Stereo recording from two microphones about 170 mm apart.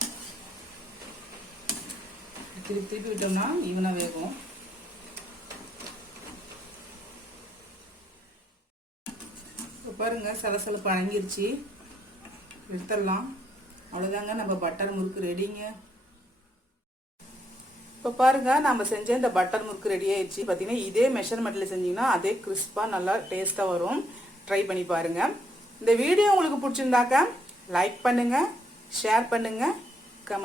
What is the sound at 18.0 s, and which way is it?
Speech, 5° right (ahead or behind).